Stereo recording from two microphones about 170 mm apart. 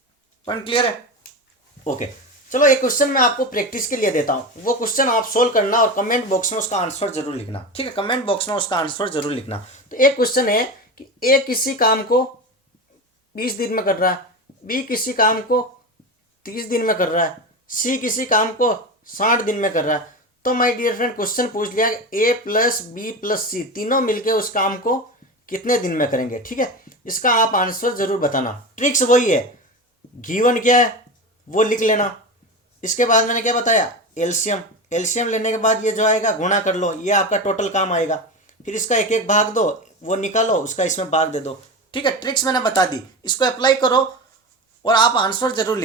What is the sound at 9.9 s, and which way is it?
Speech, 55° left (ahead or behind).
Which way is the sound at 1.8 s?
45° left (ahead or behind).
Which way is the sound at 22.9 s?
55° left (ahead or behind).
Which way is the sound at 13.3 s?
60° left (ahead or behind).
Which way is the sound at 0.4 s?
30° left (ahead or behind).